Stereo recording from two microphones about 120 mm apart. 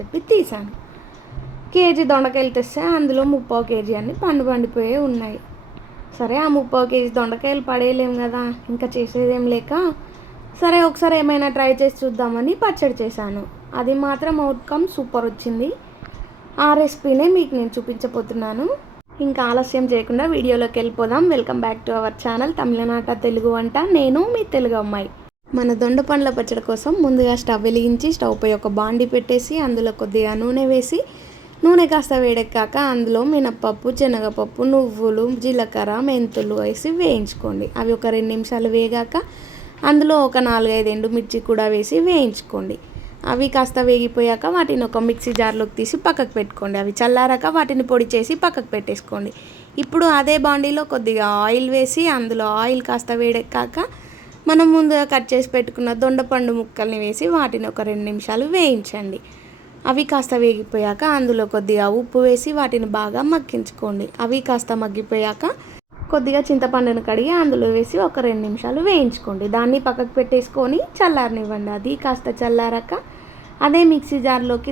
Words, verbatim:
చెప్పి తీసాను. కేజీ దొండకాయలు తెస్తే అందులో ముప్పావు కేజీ అన్ని పండు పండిపోయే ఉన్నాయి. సరే ఆ ముప్పావు కేజీ దొండకాయలు పడేయలేము కదా, ఇంకా చేసేదేం లేక సరే ఒకసారి ఏమైనా ట్రై చేసి చూద్దామని పచ్చడి చేశాను. అది మాత్రం అవుట్కమ్ సూపర్ వచ్చింది. ఆ రెసిపీనే మీకు నేను చూపించబోతున్నాను. ఇంకా ఆలస్యం చేయకుండా వీడియోలోకి వెళ్ళిపోదాం. Welcome back to our channel తమిళనాట తెలుగు వంట. నేను మీ తెలుగు అమ్మాయి. మన దొండ పండ్ల పచ్చడి కోసం ముందుగా స్టవ్ వెలిగించి స్టవ్ పై ఒక బాండి పెట్టేసి అందులో కొద్దిగా నూనె వేసి నూనె కాస్త వేడెక్కాక అందులో మినప్పప్పు, శనగపప్పు, నువ్వులు, జీలకర్ర, మెంతులు వేసి వేయించుకోండి. అవి ఒక రెండు నిమిషాలు వేగాక అందులో ఒక నాలుగైదు ఎండుమిర్చి కూడా వేసి వేయించుకోండి. అవి కాస్త వేగిపోయాక వాటిని ఒక మిక్సీ జార్లోకి తీసి పక్కకు పెట్టుకోండి. అవి చల్లారాక వాటిని పొడి చేసి పక్కకు పెట్టేసుకోండి. ఇప్పుడు అదే బాండీలో కొద్దిగా ఆయిల్ వేసి అందులో ఆయిల్ కాస్త వేడెక్కాక మనం ముందుగా కట్ చేసి పెట్టుకున్న దొండపండు ముక్కల్ని వేసి వాటిని ఒక రెండు నిమిషాలు వేయించండి. అవి కాస్త వేగిపోయాక అందులో కొద్దిగా ఉప్పు వేసి వాటిని బాగా మగ్గించుకోండి. అవి కాస్త మగ్గిపోయాక కొద్దిగా చింతపండును కడిగి అందులో వేసి ఒక రెండు నిమిషాలు వేయించుకోండి. దాన్ని పక్కకు పెట్టేసుకొని చల్లారనివ్వండి. అది కాస్త చల్లారాక అదే మిక్సీ జార్లోకి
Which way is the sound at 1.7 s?
25° right (ahead or behind).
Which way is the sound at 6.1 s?
25° right (ahead or behind).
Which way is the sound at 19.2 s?
20° right (ahead or behind).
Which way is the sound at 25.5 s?
30° right (ahead or behind).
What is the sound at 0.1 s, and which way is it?
A woman's voice, 20° right (ahead or behind).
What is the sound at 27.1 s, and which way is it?
A woman's voice, 30° right (ahead or behind).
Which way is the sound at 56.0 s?
20° right (ahead or behind).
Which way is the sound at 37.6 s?
25° right (ahead or behind).